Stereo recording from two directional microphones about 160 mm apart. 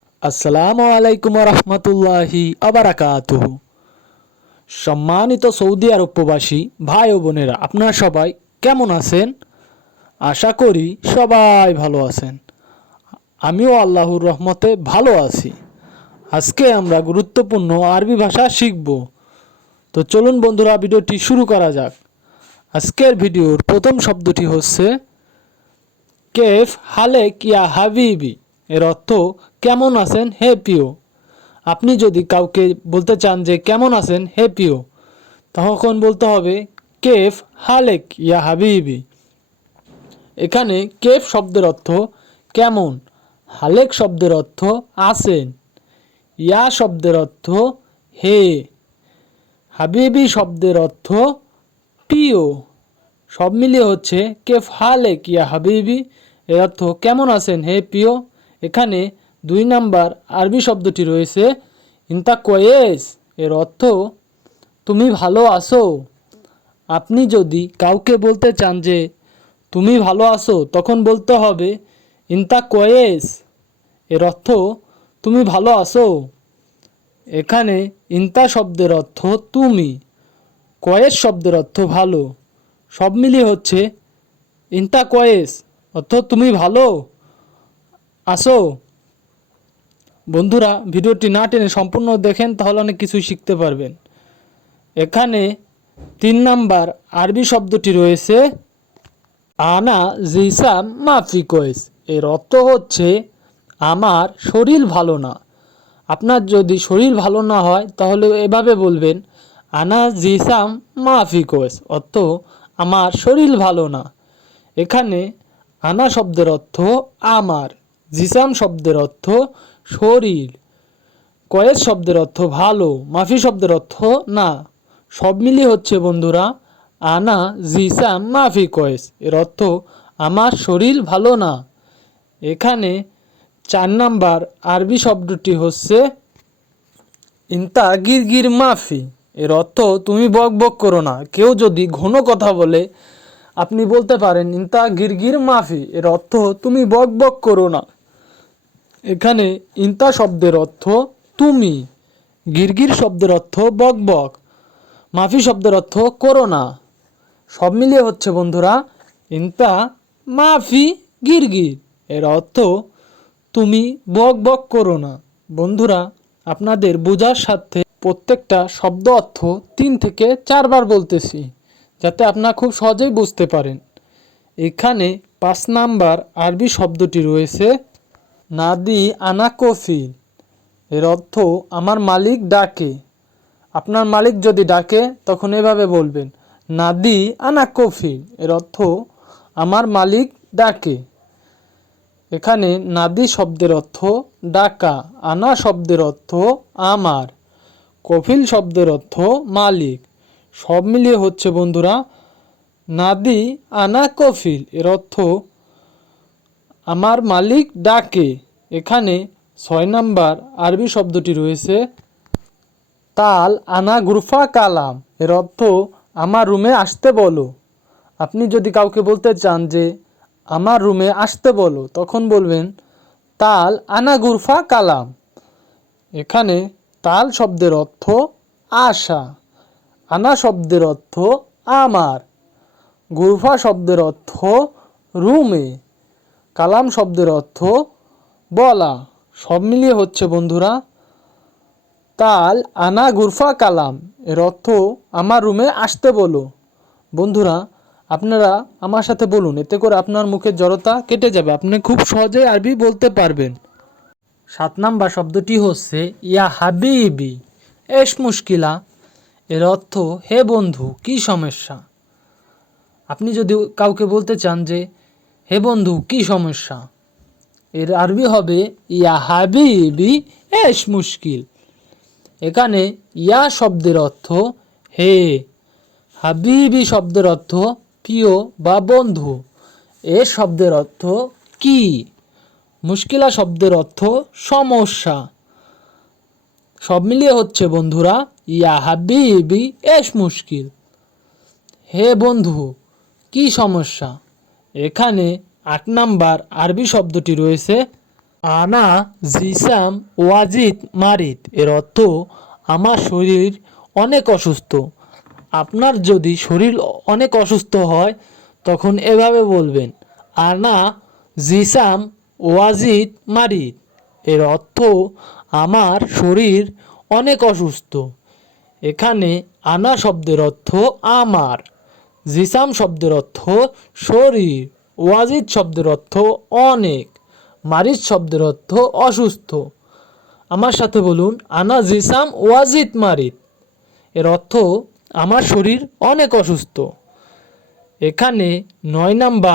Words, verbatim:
আসসালামু আলাইকুম রহমতুল্লাহি আবারাকাতুহু। সম্মানিত সৌদি আরব প্রবাসী ভাই ও বোনেরা, আপনারা সবাই কেমন আছেন? আশা করি সবাই ভালো আছেন। আমিও আল্লাহর রহমতে ভালো আছি। আজকে আমরা গুরুত্বপূর্ণ আরবি ভাষা শিখব। তো চলুন বন্ধুরা, ভিডিওটি শুরু করা যাক। আজকের ভিডিওর প্রথম শব্দটি হচ্ছে কেফ হালেক ইয়া হাবিবি। এর অর্থ কেমন আছেন হে প্রিয়। আপনি যদি কাউকে বলতে চান যে কেমন আছেন হে প্রিয়, তখন বলতে হবে কেফ হালেক ইয়া হাবিবি। এখানে কেফ শব্দের অর্থ কেমন, হালেক শব্দের অর্থ আছেন, ইয়া শব্দের অর্থ হে, হাবিবি শব্দের অর্থ প্রিয়। সব মিলিয়ে হচ্ছে কেফ হালেক ইয়া হাবিবি, এর অর্থ কেমন আছেন হে প্রিয়। এখানে দুই নাম্বার আরবি শব্দটি রয়েছে ইনতা কোয়েস, এর অর্থ তুমি ভালো আছো। আপনি যদি কাউকে বলতে চান যে তুমি ভালো আছো, তখন বলতে হবে ইনতা কোয়েস, এর অর্থ তুমি ভালো আছো। এখানে ইনতা শব্দের অর্থ তুমি, কোয়েস শব্দের অর্থ ভালো, সব মিলিয়ে হচ্ছে ইনতা কোয়েস অর্থ তুমি ভালো আসো। বন্ধুরা, ভিডিওটি না টেনে সম্পূর্ণ দেখেন, তাহলে অনেক কিছুই শিখতে পারবেন। এখানে তিন নাম্বার আরবি শব্দটি রয়েছে আনা জিসাম মাফি কোয়েস, এর অর্থ হচ্ছে আমার শরীর ভালো না। আপনার যদি শরীর ভালো না হয় তাহলে এভাবে বলবেন আনা জিসাম মাফি কোয়েস, অর্থ আমার শরীর ভালো না। এখানে আনা শব্দের অর্থ আমার, জিসাম শব্দের অর্থ শরীর, কয়েস শব্দের অর্থ ভালো, মাফি শব্দের অর্থ না। সব মিলিয়ে হচ্ছে বন্ধুরা আনা জিসাম মাফি কয়েস, এর অর্থ আমার শরীর ভালো না। এখানে চার নাম্বার আরবি শব্দটি হচ্ছে ইনতা গিরগির মাফি, এর অর্থ তুমি বক বক করো না। কেউ যদি ঘন কথা বলে আপনি বলতে পারেন ইনতা গিরগির মাফি, এর অর্থ তুমি বক বক করো না। এখানে ইনতা শব্দের অর্থ তুমি, গিরগির শব্দের অর্থ বক বক, মাফি শব্দের অর্থ করো না। সব মিলিয়ে হচ্ছে বন্ধুরা ইনতা মাফি গিরগির, এর অর্থ তুমি বক বক করো না। বন্ধুরা, আপনাদের বোঝার সাথে প্রত্যেকটা শব্দ অর্থ তিন থেকে চারবার বলতেছি, যাতে আপনারা খুব সহজেই বুঝতে পারেন। এখানে পাঁচ নাম্বার আরবি শব্দটি রয়েছে নাদি আনা কফিল, এর অর্থ আমার মালিক ডাকে। আপনার মালিক যদি ডাকে তখন এভাবে বলবেন, নাদি আনা কফিল। এর অর্থ আমার মালিক ডাকে। এখানে নাদি শব্দের অর্থ ডাকা, আনা শব্দের অর্থ আমার, কফিল শব্দের অর্থ মালিক। সব মিলিয়ে হচ্ছে বন্ধুরা নাদি আনা কফিল। এর অর্থ আমার মালিক ডাকে। এখানে ছয় নাম্বার আরবি শব্দটি রয়েছে তাল আনা গুরফা কালাম। এর অর্থ আমার রুমে আসতে বলো। আপনি যদি কাউকে বলতে চান যে আমার রুমে আসতে বলো, তখন বলবেন তাল আনা গুরফা কালাম। এখানে তাল শব্দের অর্থ আশা, আনা শব্দের অর্থ আমার, গুরফা শব্দের অর্থ রুমে, কালাম শব্দের অর্থ বলা। সব মিলিয়ে হচ্ছে বন্ধুরা তাল আনা গুরফা কালাম। এর অর্থ আমার রুমে আসতে বলো। বন্ধুরা আপনারা আমার সাথে বলুন, এতে করে আপনার মুখের জড়তা কেটে যাবে, আপনি খুব সহজে আরবি বলতে পারবেন। সাত নাম্বার শব্দটি হচ্ছে ইয়া হাবিবি এশ মুশকিলা। এর অর্থ হে বন্ধু কি সমস্যা। আপনি যদি কাউকে বলতে চান যে হে বন্ধু কি সমস্যা, এর আরবি হবে ইয়া হাবিবি এশ মুশকিল। এখানে ইয়া শব্দের অর্থ হে, হাবিবি শব্দের অর্থ প্রিয় বা বন্ধু, এ শব্দের অর্থ কি, মুশকিলা শব্দের অর্থ সমস্যা। সব মিলিয়ে হচ্ছে বন্ধুরা ইয়া হাবিবি এশ মুশকিল, হে বন্ধু কি সমস্যা। এখানে আট নাম্বার আরবি শব্দটি রয়েছে আনা জিসাম ওয়াজিদ মারিদ। এর অর্থ আমার শরীর অনেক অসুস্থ। আপনার যদি শরীর অনেক অসুস্থ হয় তখন এভাবে বলবেন আনা জিসাম ওয়াজিদ মারিদ। এর অর্থ আমার শরীর অনেক অসুস্থ। এখানে আনা শব্দের অর্থ আমার, জিসাম শব্দের অর্থ শরীর, ওয়াজিদ শব্দের অর্থ অনেক, মারিদ শব্দের অর্থ অসুস্থ। আমার সাথে বলুন আনা জিসাম ওয়াজিদ মারিদ। এর অর্থ আমার শরীর অনেক অসুস্থ। এখানে নয় নাম্বার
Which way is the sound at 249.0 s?
25° left (ahead or behind).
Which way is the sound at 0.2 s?
40° left (ahead or behind).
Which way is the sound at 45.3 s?
40° left (ahead or behind).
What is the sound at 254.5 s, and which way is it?
Speech, 20° left (ahead or behind).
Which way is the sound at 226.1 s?
35° left (ahead or behind).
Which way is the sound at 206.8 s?
30° left (ahead or behind).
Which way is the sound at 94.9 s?
50° left (ahead or behind).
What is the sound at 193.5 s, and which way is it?
Speech, 30° left (ahead or behind).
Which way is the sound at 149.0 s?
45° left (ahead or behind).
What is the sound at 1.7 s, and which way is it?
Speech, 70° left (ahead or behind).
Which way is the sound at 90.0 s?
50° left (ahead or behind).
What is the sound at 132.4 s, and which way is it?
Speech, 40° left (ahead or behind).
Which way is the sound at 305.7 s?
50° left (ahead or behind).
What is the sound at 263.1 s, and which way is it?
Speech, 5° left (ahead or behind).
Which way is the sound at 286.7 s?
30° left (ahead or behind).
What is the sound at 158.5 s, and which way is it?
Speech, 20° left (ahead or behind).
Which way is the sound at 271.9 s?
30° left (ahead or behind).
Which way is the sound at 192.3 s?
20° left (ahead or behind).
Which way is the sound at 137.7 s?
15° left (ahead or behind).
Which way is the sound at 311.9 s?
40° left (ahead or behind).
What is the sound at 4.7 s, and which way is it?
A man's voice, 45° left (ahead or behind).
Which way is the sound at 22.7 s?
50° left (ahead or behind).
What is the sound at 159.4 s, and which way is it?
Speech, 40° left (ahead or behind).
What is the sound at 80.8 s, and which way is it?
A man's voice, 50° left (ahead or behind).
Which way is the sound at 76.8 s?
55° left (ahead or behind).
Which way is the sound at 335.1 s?
55° left (ahead or behind).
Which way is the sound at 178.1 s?
20° left (ahead or behind).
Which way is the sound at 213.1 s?
20° left (ahead or behind).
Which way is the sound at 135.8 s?
40° left (ahead or behind).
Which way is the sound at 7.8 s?
70° left (ahead or behind).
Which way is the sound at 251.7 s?
55° left (ahead or behind).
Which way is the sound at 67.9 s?
60° left (ahead or behind).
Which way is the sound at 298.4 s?
65° left (ahead or behind).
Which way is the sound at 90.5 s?
50° left (ahead or behind).